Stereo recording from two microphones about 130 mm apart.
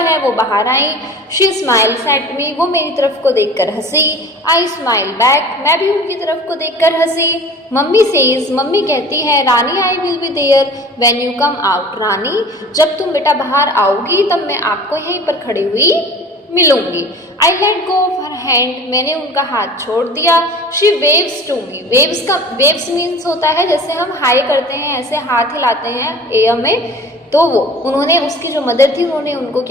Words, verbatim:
है वो बाहर आई। शी स्माइल्स एट मी, वो मेरी तरफ को देखकर हंसी। आई स्माइल बैक, मैं भी उनकी तरफ को देखकर हंसी। मम्मी सेज, मम्मी कहती है रानी I will be there when you come out, रानी जब तुम बेटा बाहर आओगी तब मैं आपको यहीं पर खड़ी हुई मिलूंगी। I let go of her hand, मैंने उनका हाथ छोड़ दिया। She waves to me, waves का वेव्स मीन्स होता है जैसे हम हाई करते हैं ऐसे हाथ हिलाते हैं एयर में, तो वो उन्होंने उसकी जो मदर थी उन्होंने उनको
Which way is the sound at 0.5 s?
25° left (ahead or behind).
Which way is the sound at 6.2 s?
20° left (ahead or behind).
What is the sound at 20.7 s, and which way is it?
A woman's voice, 25° left (ahead or behind).